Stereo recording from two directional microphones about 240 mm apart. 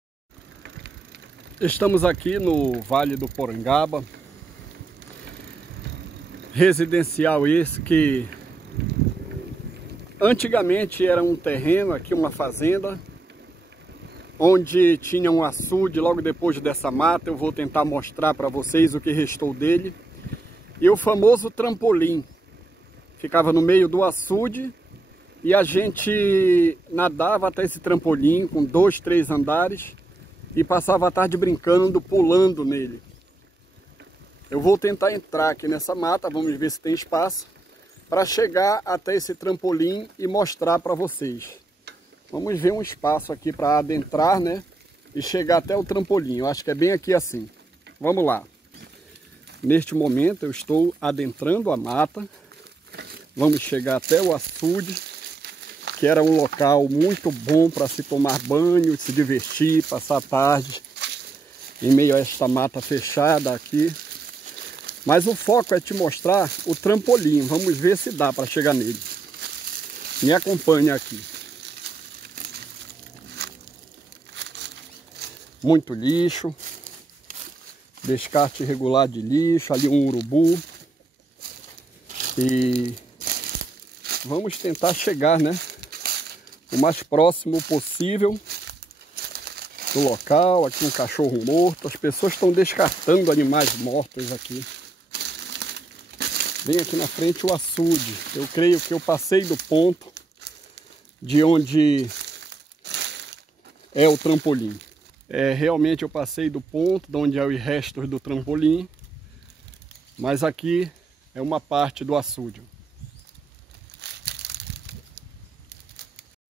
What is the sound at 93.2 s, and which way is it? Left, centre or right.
Speech, left.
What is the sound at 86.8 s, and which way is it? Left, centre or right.
Speech, left.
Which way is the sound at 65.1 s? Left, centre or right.
Centre.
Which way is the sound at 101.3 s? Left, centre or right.
Centre.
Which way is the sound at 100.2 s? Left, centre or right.
Right.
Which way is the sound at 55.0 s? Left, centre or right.
Right.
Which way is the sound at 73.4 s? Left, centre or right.
Right.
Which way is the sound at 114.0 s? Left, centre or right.
Right.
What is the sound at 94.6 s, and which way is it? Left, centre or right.
Crumpling, right.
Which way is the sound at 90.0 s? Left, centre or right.
Left.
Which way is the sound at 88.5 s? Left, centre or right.
Right.